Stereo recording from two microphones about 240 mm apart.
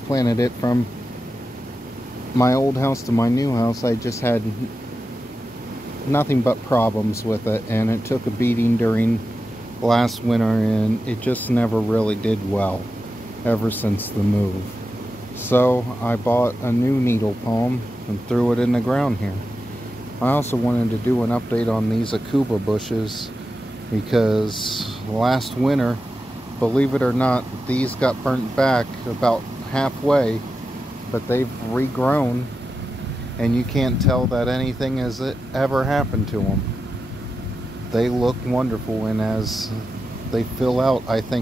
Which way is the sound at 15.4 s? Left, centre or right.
Centre.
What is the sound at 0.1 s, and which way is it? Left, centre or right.
Speech, centre.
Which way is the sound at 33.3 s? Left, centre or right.
Centre.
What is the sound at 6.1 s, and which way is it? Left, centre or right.
Speech, centre.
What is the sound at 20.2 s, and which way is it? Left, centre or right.
Speech, centre.